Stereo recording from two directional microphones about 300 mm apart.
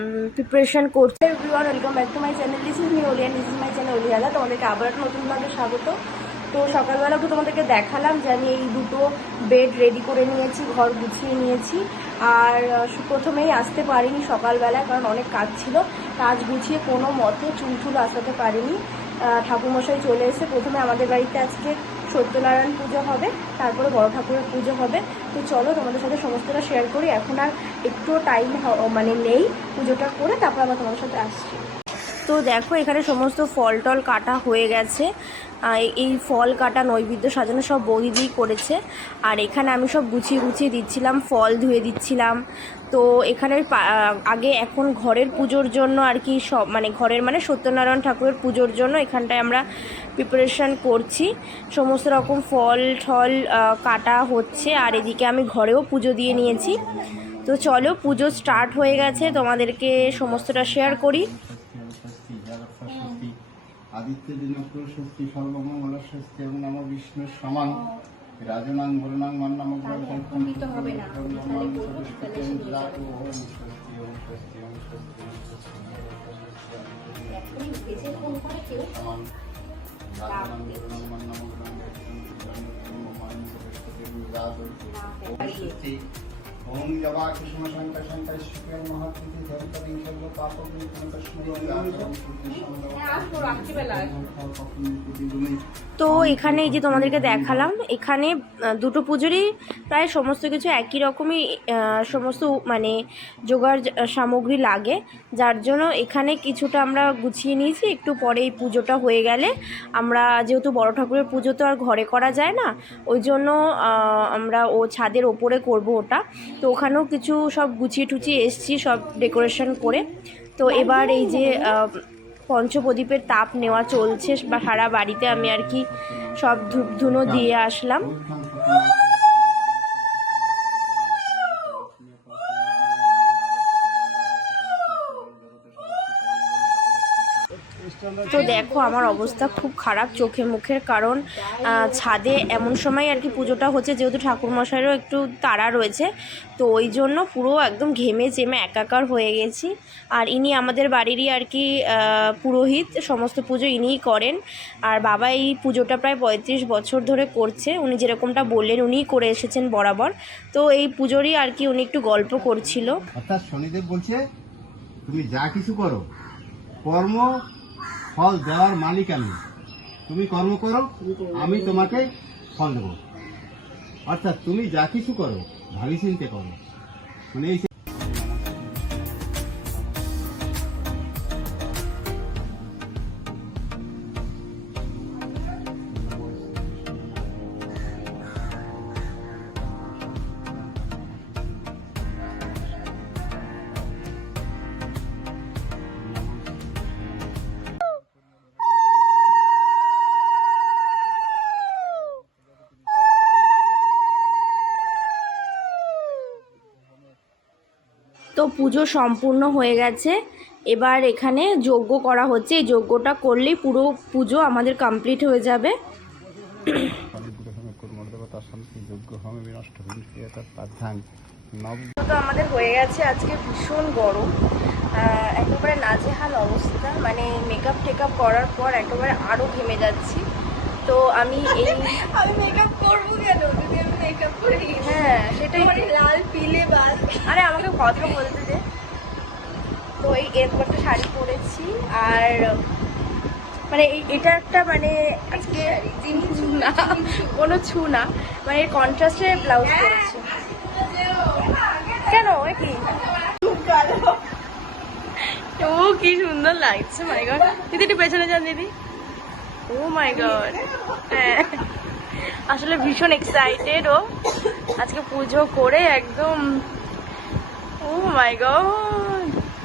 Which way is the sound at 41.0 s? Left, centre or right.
Centre.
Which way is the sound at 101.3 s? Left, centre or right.
Right.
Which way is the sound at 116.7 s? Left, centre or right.
Centre.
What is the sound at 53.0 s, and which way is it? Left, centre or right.
A woman's voice, centre.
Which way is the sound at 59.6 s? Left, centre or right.
Right.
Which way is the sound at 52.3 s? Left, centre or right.
Centre.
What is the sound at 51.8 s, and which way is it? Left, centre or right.
A woman's voice, centre.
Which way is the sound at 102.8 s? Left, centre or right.
Right.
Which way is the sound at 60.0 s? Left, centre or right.
Centre.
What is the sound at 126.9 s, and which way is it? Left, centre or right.
Speech, centre.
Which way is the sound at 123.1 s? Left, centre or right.
Centre.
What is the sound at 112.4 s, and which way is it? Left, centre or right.
Speech, centre.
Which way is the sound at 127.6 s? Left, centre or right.
Right.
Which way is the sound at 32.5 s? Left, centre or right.
Centre.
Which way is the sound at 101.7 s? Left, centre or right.
Centre.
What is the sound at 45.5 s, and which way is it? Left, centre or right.
A woman's voice, centre.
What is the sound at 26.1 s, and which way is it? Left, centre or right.
A woman's voice, centre.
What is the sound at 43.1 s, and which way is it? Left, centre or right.
A woman's voice, centre.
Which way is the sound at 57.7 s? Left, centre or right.
Centre.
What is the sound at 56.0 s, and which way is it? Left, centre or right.
A woman's voice, right.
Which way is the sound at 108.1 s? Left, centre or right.
Centre.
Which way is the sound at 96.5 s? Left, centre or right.
Right.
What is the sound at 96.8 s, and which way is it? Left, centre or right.
Speech, centre.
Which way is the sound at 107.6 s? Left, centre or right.
Right.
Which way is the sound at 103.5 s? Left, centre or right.
Centre.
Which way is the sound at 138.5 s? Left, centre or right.
Centre.